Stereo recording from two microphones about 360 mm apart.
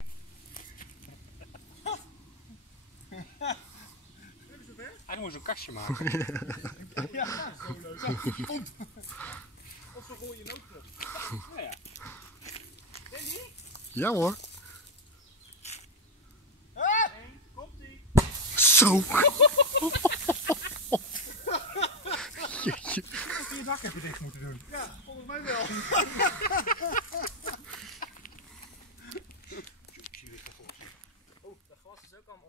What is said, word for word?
Hij moet zo'n kastje maken. Ja, zo leuk. Of zo gooi je noodklop. Ja, ja. Ben je? Ja hoor. Eén, komt-ie. Zo. Jeetje. Je dak heb je dicht moeten doen. Ja, volgens mij wel. Oh, dat glas is ook allemaal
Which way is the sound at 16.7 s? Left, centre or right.
Left.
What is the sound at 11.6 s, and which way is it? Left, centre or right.
Dog, centre.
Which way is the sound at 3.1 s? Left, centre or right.
Left.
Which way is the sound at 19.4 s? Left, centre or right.
Left.